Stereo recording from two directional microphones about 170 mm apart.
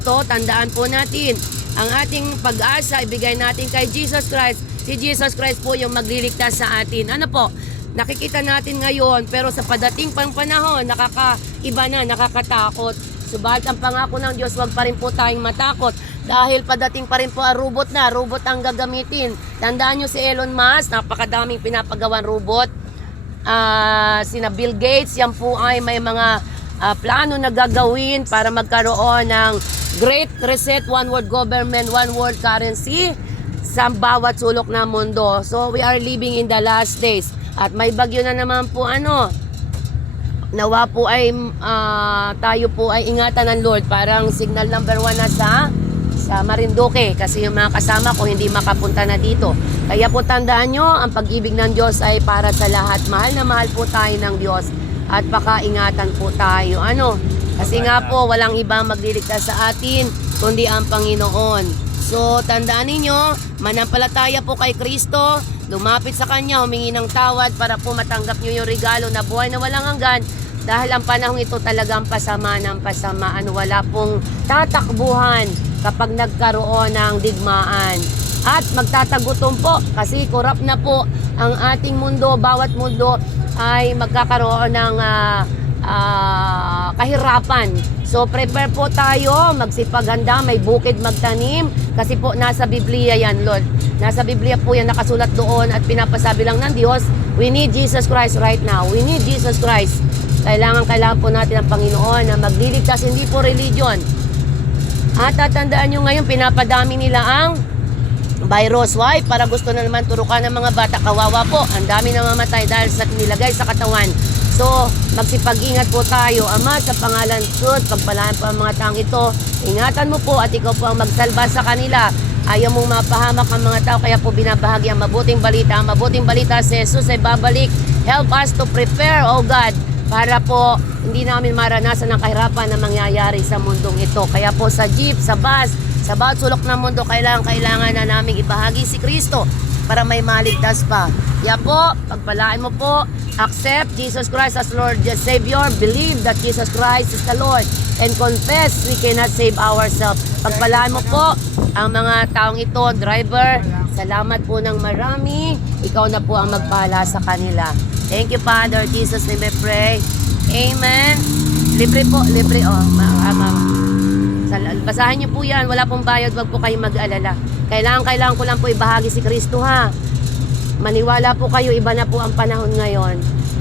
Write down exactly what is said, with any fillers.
To, tandaan po natin, ang ating pag-asa ibigay natin kay Jesus Christ. Si Jesus Christ po yung magliligtas sa atin. Ano po? Nakikita natin ngayon, pero sa padating pang panahon, nakakaiba na, nakakatakot. Subalit ang pangako ng Diyos, wag pa rin po tayong matakot. Dahil padating pa rin po ang robot na, robot ang gagamitin. Tandaan nyo si Elon Musk, napakadaming pinapagawang robot. Uh, sina Bill Gates, yan po ay may mga uh, plano na gagawin para magkaroon ng Great Reset, One World Government, One World Currency sa bawat sulok ng mundo. So we are living in the last days. At may bagyo na naman po ano. Nawa po ay uh, tayo po ay ingatan ng Lord. Parang signal number one na sa, sa Marinduque. Kasi yung mga kasama ko hindi makapunta na dito. Kaya po tandaan nyo, ang pag-ibig ng Diyos ay para sa lahat. Mahal na mahal po tayo ng Diyos. At pakaingatan po tayo. Ano? Kasi nga po, walang ibang magliligtas sa atin, kundi ang Panginoon. So, tandaan ninyo, manampalataya po kay Kristo, lumapit sa Kanya, humingi ng tawad para po matanggap nyo yung regalo na buhay na walang hanggan. Dahil ang panahong ito talagang pasama ng pasama. Ano, wala pong tatakbuhan kapag nagkaroon ng digmaan. At magtatagutom po, kasi korap na po ang ating mundo, bawat mundo ay magkakaroon ng uh, Uh, kahirapan. So prepare po tayo, magsipaghanda, may bukid magtanim, kasi po nasa Biblia yan, Lord. Nasa Biblia po yan, nakasulat doon at pinapasabi lang ng Diyos, we need Jesus Christ right now. We need Jesus Christ. Kailangan, kailangan po natin ang Panginoon na magliligtas, hindi po religion. At tatandaan nyo ngayon, pinapadami nila ang virus. Why? Para gusto na naman turukan ng mga bata. Kawawa po, ang dami na mamatay dahil sa nilagay sa katawan. So, magsipag-ingat po tayo. Ama, sa pangalan Lord, pagpalaan po ang mga taong ito. Ingatan mo po at ikaw po ang magsalba sa kanila. Ayaw mong mapahamak ang mga tao, kaya po binabahagi ang mabuting balita. Ang mabuting balita si Jesus ay babalik. Help us to prepare, O God, para po hindi namin maranasan ang kahirapan na mangyayari sa mundong ito. Kaya po sa jeep, sa bus, sa bawat sulok ng mundo, kailangan, kailangan na namin ibahagi si Kristo para may maligtas pa. Kaya po, pagpalaan mo po, accept Jesus Christ as Lord and Savior. Believe that Jesus Christ is the Lord. And confess we cannot save ourselves. Pagpalaan mo po ang mga taong ito, driver. Salamat po ng marami. Ikaw na po ang magpala sa kanila. Thank you, Father. Jesus name I pray. Amen. Libre po, libre. Oh, ma ma basahin niyo po yan. Wala pong bayad. Wag po kayong mag-alala. Kailangan, kailangan ko lang po ibahagi si Kristo, ha. Maniwala po kayo, iba na po ang panahon ngayon.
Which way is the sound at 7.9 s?
50° left (ahead or behind).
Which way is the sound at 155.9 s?
25° left (ahead or behind).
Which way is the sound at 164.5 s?
10° left (ahead or behind).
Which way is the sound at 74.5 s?
20° left (ahead or behind).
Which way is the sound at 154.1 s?
15° right (ahead or behind).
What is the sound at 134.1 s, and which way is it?
Speech, 10° left (ahead or behind).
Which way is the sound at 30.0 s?
30° left (ahead or behind).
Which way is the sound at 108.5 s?
Centre (ahead or behind).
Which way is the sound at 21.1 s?
10° right (ahead or behind).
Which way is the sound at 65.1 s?
40° left (ahead or behind).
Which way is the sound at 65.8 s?
35° left (ahead or behind).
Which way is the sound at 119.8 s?
5° left (ahead or behind).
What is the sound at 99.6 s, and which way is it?
Speech, centre (ahead or behind).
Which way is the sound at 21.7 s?
10° right (ahead or behind).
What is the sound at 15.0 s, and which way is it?
Speech, 30° left (ahead or behind).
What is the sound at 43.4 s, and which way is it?
Speech, 25° left (ahead or behind).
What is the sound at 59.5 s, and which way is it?
Speech, 25° left (ahead or behind).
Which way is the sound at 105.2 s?
5° right (ahead or behind).